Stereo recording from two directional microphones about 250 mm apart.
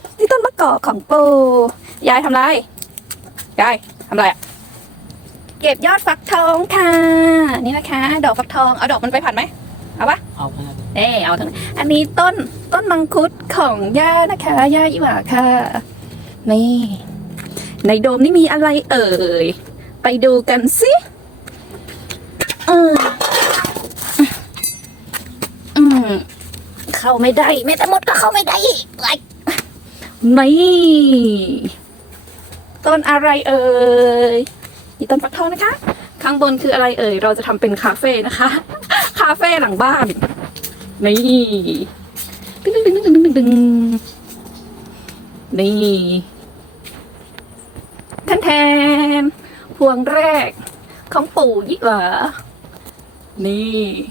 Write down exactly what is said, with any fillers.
นี่ต้นมะกอกของปูยายทำไรยายทำไรอ่ะเก็บยอดฟักทองค่ะนี่นะคะดอกฟักทองเอาดอกมันไปผัดไหมเอาปะเอาเออเอาทั้งอันนี้ต้นต้นมังคุดของย่านะคะย่าอีหว่าค่ะนี่ในโดมนี่มีอะไรเอ่ยไปดูกันสิเอออืมเข้าไม่ได้แม้แต่มดก็เข้าไม่ได้ไรนี่ต้นอะไรเอ่ยนี่ต้นฟักทองนะคะข้างบนคืออะไรเอ่ยเราจะทำเป็นคาเฟ่นะคะคาเฟ่หลังบ้านนี่ดึงดึงดึงดึงดึงดึงนี่แทนแทนพวงแรกของปู่ยิ่งเหรอนี่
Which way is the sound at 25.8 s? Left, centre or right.
Centre.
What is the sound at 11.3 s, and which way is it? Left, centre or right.
A woman's voice, centre.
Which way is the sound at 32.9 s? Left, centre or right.
Centre.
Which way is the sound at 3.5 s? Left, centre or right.
Centre.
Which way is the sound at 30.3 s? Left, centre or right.
Centre.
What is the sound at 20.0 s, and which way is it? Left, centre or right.
A woman's voice, centre.